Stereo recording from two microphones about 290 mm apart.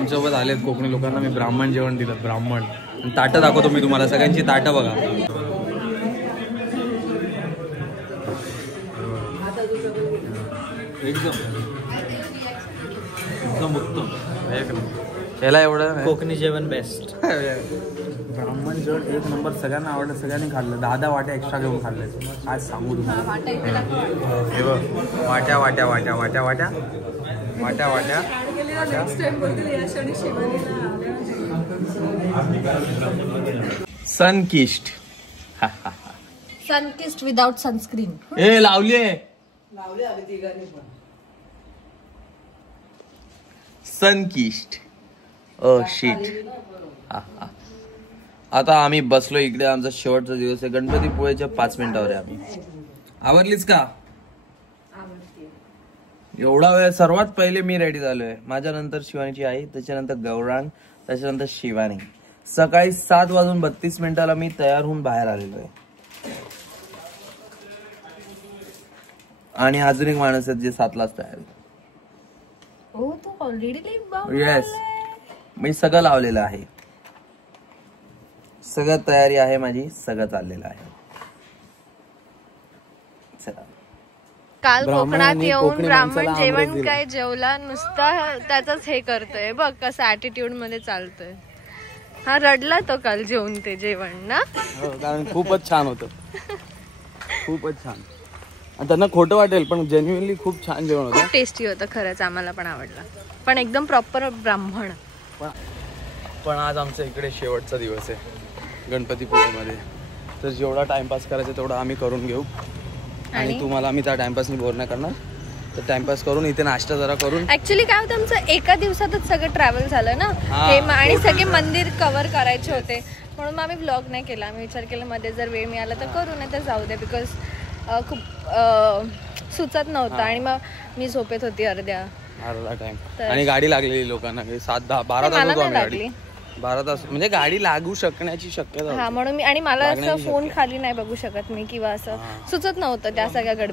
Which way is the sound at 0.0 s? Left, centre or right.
Centre.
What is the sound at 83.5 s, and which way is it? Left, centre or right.
A woman's voice, centre.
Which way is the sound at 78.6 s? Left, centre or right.
Centre.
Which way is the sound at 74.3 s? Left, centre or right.
Centre.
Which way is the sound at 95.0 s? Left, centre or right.
Centre.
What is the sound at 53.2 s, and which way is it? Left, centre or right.
A man's voice, right.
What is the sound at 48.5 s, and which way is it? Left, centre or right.
A man's voice, centre.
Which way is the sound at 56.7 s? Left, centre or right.
Centre.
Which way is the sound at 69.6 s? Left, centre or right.
Centre.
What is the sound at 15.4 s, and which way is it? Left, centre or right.
A man's voice, centre.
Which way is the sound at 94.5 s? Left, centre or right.
Right.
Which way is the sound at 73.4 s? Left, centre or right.
Centre.